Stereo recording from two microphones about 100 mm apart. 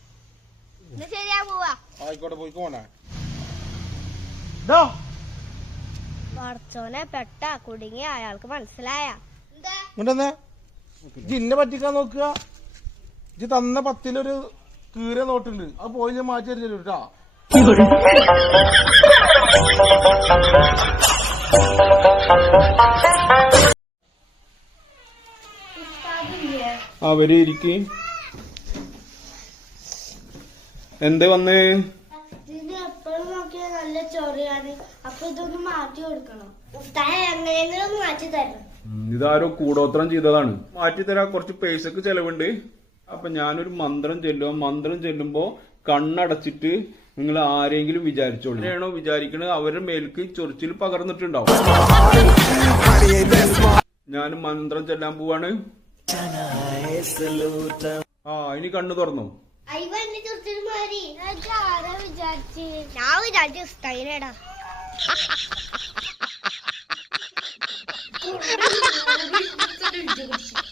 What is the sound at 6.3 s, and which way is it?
A woman's voice, 20° left (ahead or behind).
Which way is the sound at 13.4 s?
15° left (ahead or behind).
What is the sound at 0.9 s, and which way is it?
Goat, 10° right (ahead or behind).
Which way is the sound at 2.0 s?
Centre (ahead or behind).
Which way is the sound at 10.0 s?
Centre (ahead or behind).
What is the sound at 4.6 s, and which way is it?
Speech, 25° left (ahead or behind).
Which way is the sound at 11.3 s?
20° left (ahead or behind).